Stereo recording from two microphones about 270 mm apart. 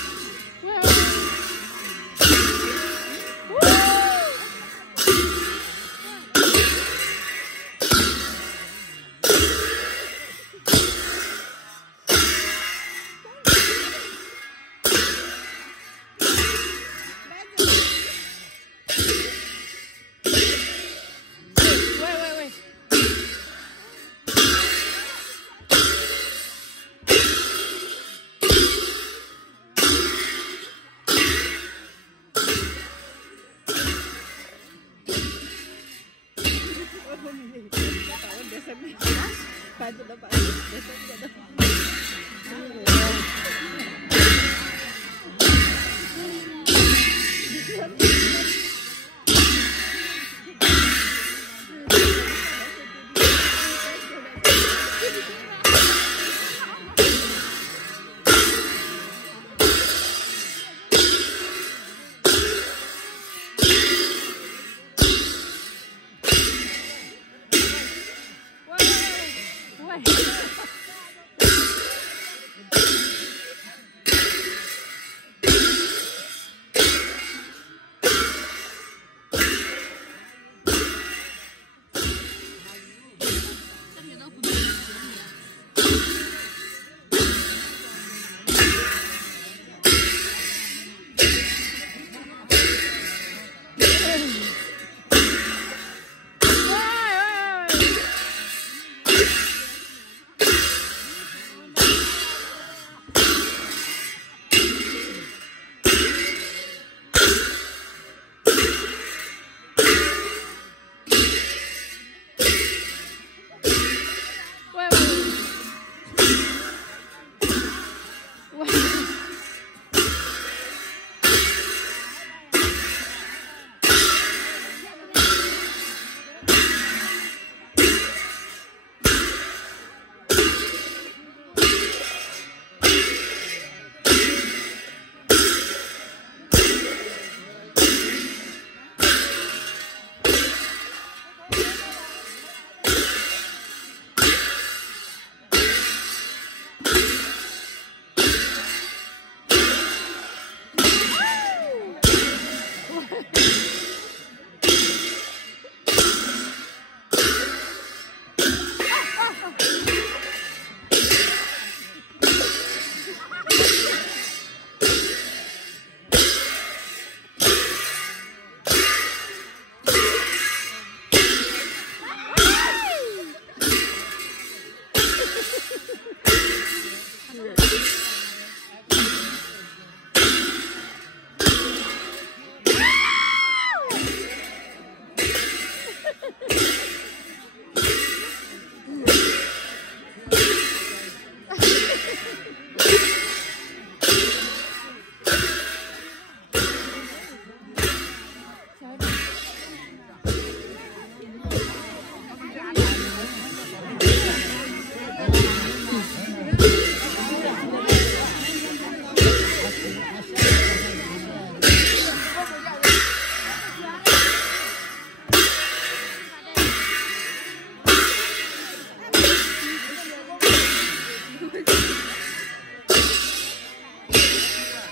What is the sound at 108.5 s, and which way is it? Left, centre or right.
Cough, centre.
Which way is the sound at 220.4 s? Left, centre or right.
Centre.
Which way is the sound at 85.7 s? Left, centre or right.
Centre.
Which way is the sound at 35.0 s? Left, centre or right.
Right.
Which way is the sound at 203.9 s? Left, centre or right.
Right.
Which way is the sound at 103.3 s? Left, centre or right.
Right.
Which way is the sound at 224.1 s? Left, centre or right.
Right.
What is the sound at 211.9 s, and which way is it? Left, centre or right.
Music, centre.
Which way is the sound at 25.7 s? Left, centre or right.
Centre.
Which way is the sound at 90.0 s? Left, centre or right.
Right.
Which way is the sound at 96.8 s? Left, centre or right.
Centre.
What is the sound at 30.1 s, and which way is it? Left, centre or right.
Music, centre.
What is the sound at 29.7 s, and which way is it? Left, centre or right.
Cough, centre.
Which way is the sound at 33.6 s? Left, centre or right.
Centre.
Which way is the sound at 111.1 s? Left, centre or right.
Right.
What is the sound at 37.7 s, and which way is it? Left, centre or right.
Shatter, centre.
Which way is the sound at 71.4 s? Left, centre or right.
Right.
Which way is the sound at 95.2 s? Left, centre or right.
Centre.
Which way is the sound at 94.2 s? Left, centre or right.
Centre.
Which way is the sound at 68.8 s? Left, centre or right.
Right.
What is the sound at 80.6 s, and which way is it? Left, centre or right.
Music, centre.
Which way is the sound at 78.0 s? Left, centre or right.
Centre.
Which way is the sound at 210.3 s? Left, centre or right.
Right.